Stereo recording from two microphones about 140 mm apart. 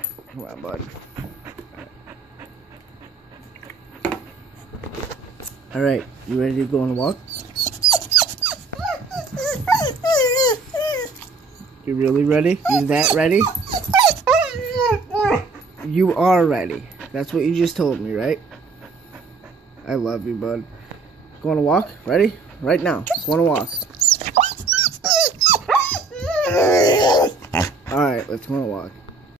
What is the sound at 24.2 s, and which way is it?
Dog, 65° right (ahead or behind).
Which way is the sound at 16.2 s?
5° right (ahead or behind).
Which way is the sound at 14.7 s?
5° left (ahead or behind).